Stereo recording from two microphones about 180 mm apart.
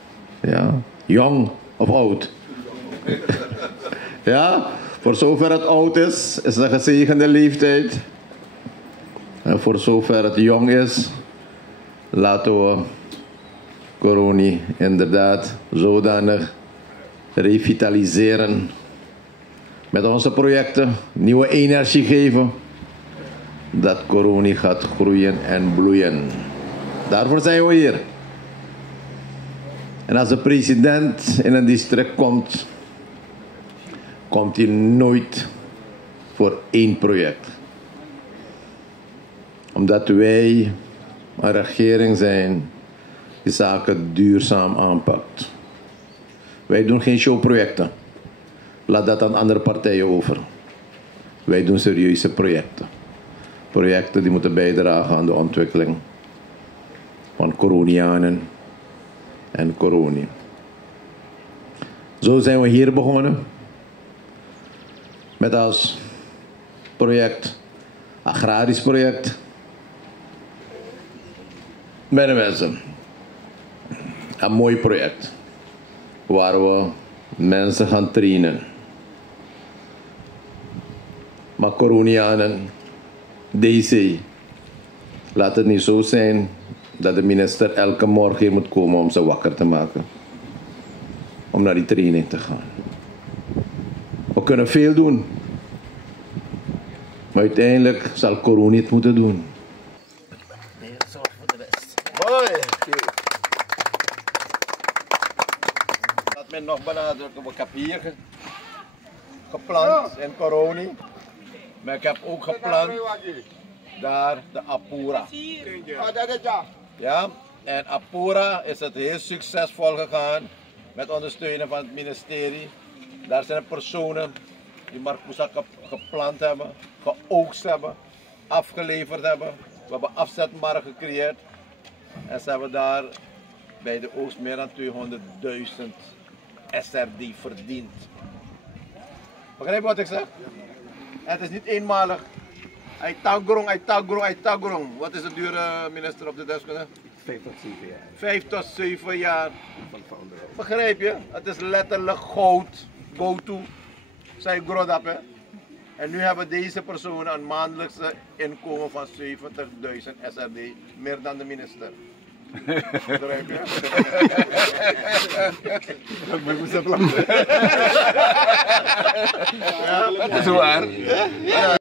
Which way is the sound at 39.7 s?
45° right (ahead or behind).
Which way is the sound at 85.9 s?
45° right (ahead or behind).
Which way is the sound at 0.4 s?
50° right (ahead or behind).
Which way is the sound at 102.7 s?
20° left (ahead or behind).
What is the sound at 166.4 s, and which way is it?
Speech, 40° left (ahead or behind).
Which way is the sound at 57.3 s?
45° right (ahead or behind).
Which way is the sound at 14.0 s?
45° right (ahead or behind).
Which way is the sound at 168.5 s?
45° left (ahead or behind).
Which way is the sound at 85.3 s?
45° right (ahead or behind).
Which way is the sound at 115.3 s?
30° right (ahead or behind).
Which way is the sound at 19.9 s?
45° right (ahead or behind).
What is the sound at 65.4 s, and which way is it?
A man's voice, 45° right (ahead or behind).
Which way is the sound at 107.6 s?
35° left (ahead or behind).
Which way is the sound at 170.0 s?
5° right (ahead or behind).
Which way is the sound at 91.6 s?
45° right (ahead or behind).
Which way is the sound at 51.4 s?
45° right (ahead or behind).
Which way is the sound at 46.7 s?
45° right (ahead or behind).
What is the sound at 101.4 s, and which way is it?
Chop, 20° left (ahead or behind).